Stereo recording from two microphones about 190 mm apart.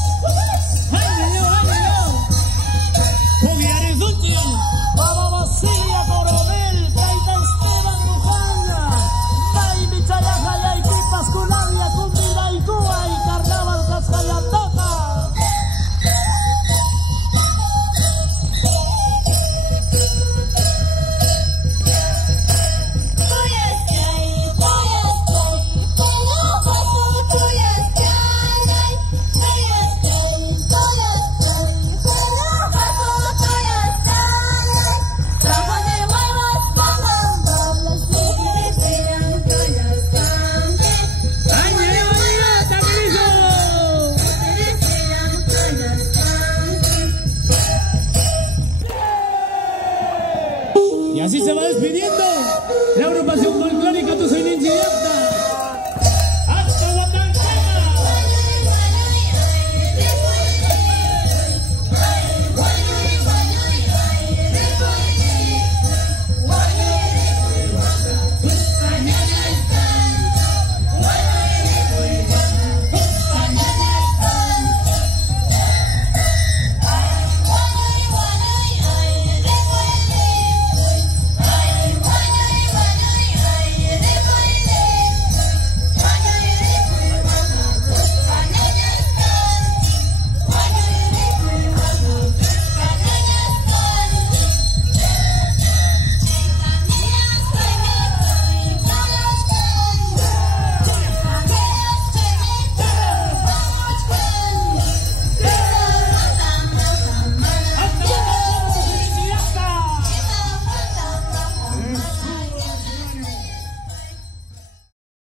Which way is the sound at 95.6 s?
35° left (ahead or behind).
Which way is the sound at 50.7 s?
35° right (ahead or behind).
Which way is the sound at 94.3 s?
25° right (ahead or behind).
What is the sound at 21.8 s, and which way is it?
Jingle bell, 45° right (ahead or behind).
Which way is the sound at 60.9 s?
60° right (ahead or behind).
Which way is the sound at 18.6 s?
35° right (ahead or behind).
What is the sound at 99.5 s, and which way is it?
Music, 20° right (ahead or behind).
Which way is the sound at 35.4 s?
5° left (ahead or behind).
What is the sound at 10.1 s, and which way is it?
Music, 5° right (ahead or behind).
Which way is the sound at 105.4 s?
65° left (ahead or behind).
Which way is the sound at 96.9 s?
40° left (ahead or behind).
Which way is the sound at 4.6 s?
25° right (ahead or behind).